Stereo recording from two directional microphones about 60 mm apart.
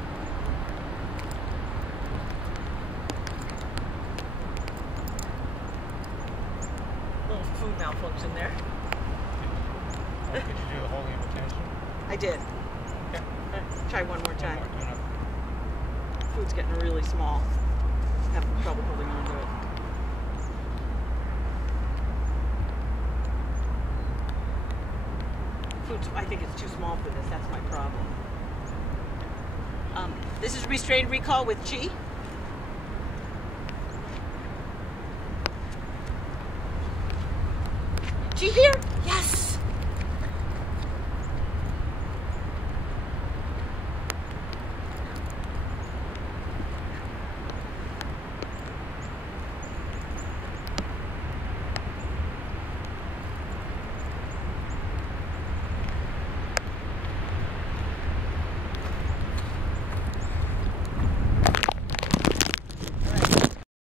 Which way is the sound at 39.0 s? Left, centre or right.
Centre.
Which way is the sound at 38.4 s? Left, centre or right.
Centre.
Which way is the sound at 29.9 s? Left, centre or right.
Centre.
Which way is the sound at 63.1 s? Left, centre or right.
Right.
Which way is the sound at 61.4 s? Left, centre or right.
Left.